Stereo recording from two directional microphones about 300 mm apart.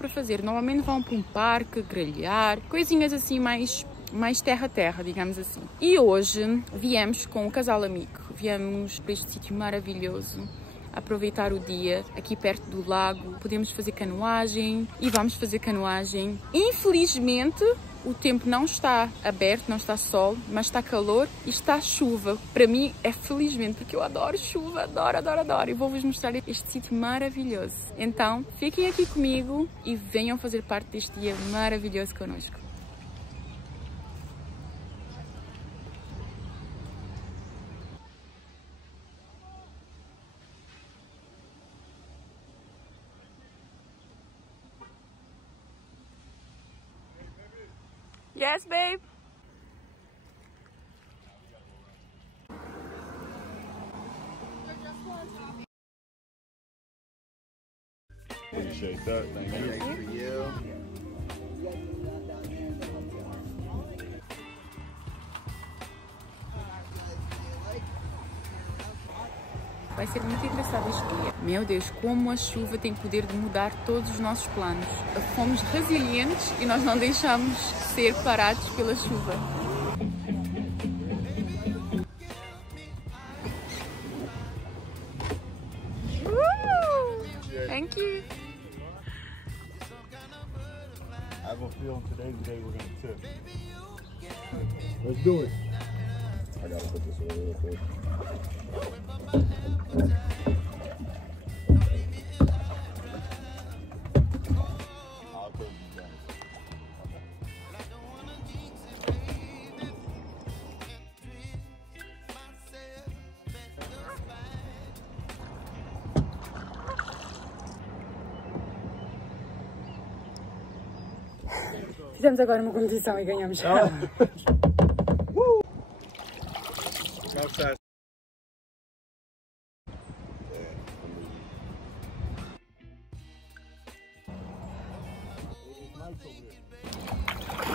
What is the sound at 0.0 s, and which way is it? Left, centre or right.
Speech, centre.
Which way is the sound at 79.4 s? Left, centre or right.
Centre.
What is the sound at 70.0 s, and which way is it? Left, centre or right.
Speech, centre.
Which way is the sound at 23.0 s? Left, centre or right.
Centre.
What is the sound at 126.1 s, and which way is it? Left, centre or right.
Trickle, centre.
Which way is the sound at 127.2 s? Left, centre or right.
Left.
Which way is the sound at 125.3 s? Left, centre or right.
Centre.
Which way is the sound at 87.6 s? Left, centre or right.
Centre.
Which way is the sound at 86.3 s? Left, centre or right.
Centre.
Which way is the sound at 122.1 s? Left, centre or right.
Centre.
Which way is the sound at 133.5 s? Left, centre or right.
Centre.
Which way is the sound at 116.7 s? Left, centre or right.
Centre.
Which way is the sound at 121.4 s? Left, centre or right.
Centre.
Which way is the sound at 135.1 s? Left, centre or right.
Centre.